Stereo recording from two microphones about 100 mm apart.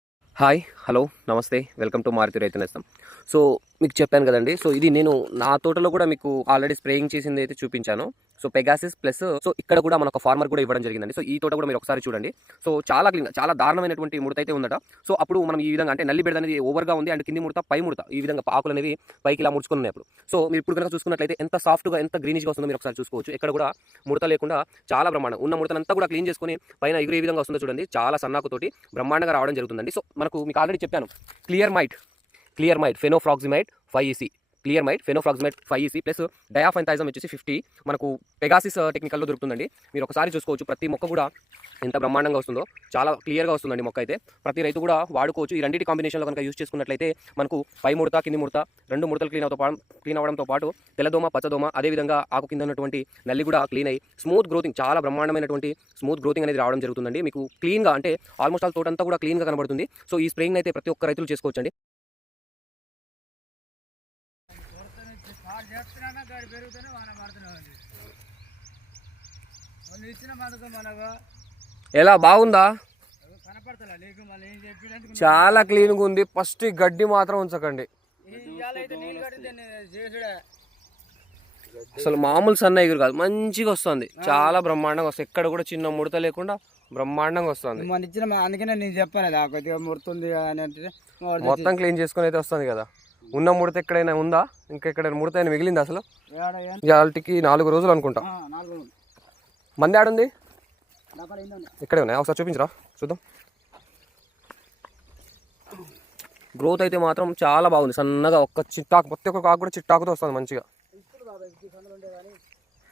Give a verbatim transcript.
Hi hello నమస్తే welcome to Maruti రైతు నేస్తం. సో మీకు చెప్పాను కదండి, సో ఇది నేను నా తోటలో కూడా మీకు ఆల్రెడీ స్ప్రేయింగ్ చేసింది అయితే చూపించాను. సో పెగాసిస్ ప్లస్ సో ఇక్కడ కూడా మనకు ఫార్మర్ కూడా ఇవ్వడం జరిగిందండి. సో ఈ తోట కూడా మీరు ఒకసారి చూడండి. సో చాలా క్లీన్, చాలా దారుణమైనటువంటి ముడత అయితే ఉందట. సో అప్పుడు మనం ఈ విధంగా అంటే నల్లి బెడద అనేది ఓవర్గా ఉంది అండ్ కింది ముడత పై ముడత ఈ విధంగా ఆకులు అనేవి పైకి ఇలా ముడుచుకున్నాయి. అప్పుడు సో మీరు ఇప్పుడు కనుక చూసుకున్నట్లయితే ఎంత సాఫ్ట్గా ఎంత గ్రీనిష్గా వస్తుందో మీరు ఒకసారి చూసుకోవచ్చు. ఇక్కడ కూడా ముడత లేకుండా చాలా బ్రహ్మాండం ఉన్న ముడతనంతా కూడా క్లీన్ చేసుకుని పైన ఎగురు ఏ విధంగా వస్తుందో చూడండి. చాలా సన్నాకుతోటి బ్రహ్మాండంగా రావడం జరుగుతుందండి. సో మనకు మీకు ఆల్రెడీ చెప్పాను clear might clear might ఫెనోఫ్రాక్సిమైడ్ five EC clear might ఫెనోఫ్రాక్సిమైడ్ five EC plus డయాఫెంథైజమ్ వచ్చేసి ఫిఫ్టీ మనకు పెగాసిస్ టెక్నికల్లో దొరుకుతుందండి. మీరు ఒకసారి చూసుకోవచ్చు. ప్రతి మొక్క కూడా ఎంత బ్రహ్మాండంగా వస్తుందో చాలా క్లియర్గా వస్తుందండి మొక్క అయితే. ప్రతి రైతు కూడా వాడుకోవచ్చు. ఈ రెండింటి కాంబినేషన్లో కనుక యూజ్ చేసుకున్నట్లయితే మనకు పై ముడత కింది ముడత రెండు ముడతలు క్లీన్ అవుతా క్లీన్ అవ్వడంతో పాటు తెల్లదోమ పచ్చదోమ అదేవిధంగా ఆకు కింద ఉన్నటువంటి నల్లి కూడా క్లీన్ అయ్యి స్మూత్ గ్రోతింగ్ చాలా బ్రహ్మాండమైనటువంటి స్మూత్ గ్రోతింగ్ అనేది రావడం జరుగుతుందండి. మీకు క్లీన్గా అంటే ఆల్మోస్ట్ ఆల్ తోటంతా కూడా క్లీన్గా కనబడుతుంది. సో ఈ స్ప్రేయింగ్ అయితే ప్రతి ఒక్క రైతులు చేసుకోవచ్చండి. చెప్తున్నా గాడి పెరుగుతూనే వాన పడుతున్నామండి. వాళ్ళు ఇచ్చిన పథకం మనకు ఎలా బాగుందా కనపడతలే నీకు మళ్ళీ ఏం చెప్పినందుకు చాలా క్లీన్గా ఉంది. ఫస్ట్ ఈ గడ్డి మాత్రం ఉంచకండి. అసలు మామూలు సన్న ఎగురు కాదు, మంచిగా వస్తుంది. చాలా బ్రహ్మాండంగా వస్తుంది. ఎక్కడ కూడా చిన్న ముడత లేకుండా బ్రహ్మాండంగా వస్తుంది. మన ఇచ్చిన అందుకనే నేను చెప్పాను కొద్దిగా ముడుతుంది అని అంటే మొత్తం క్లీన్ చేసుకుని అయితే వస్తుంది కదా. ఉన్న ముడత ఎక్కడైనా ఉందా, ఇంకెక్కడైనా ముడత అయినా మిగిలిందా? అసలు ఇవాళకి నాలుగు రోజులు అనుకుంటా. మంది ఆడుంది ఇక్కడే ఉన్నాయి. ఒకసారి చూపించరా చూద్దాం. గ్రోత్ అయితే మాత్రం చాలా బాగుంది. సన్నగా ఒక్క చిట్టాకు ప్రతి ఒక్క కాకు కూడా చిట్టాకుతో వస్తుంది మంచిగా.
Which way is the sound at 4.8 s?
40° right (ahead or behind).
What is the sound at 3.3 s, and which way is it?
Speech, 30° right (ahead or behind).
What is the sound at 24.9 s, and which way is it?
Speech, centre (ahead or behind).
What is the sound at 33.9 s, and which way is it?
Speech, 5° right (ahead or behind).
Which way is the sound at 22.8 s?
20° right (ahead or behind).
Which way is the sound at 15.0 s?
10° right (ahead or behind).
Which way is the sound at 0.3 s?
Centre (ahead or behind).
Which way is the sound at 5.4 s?
25° right (ahead or behind).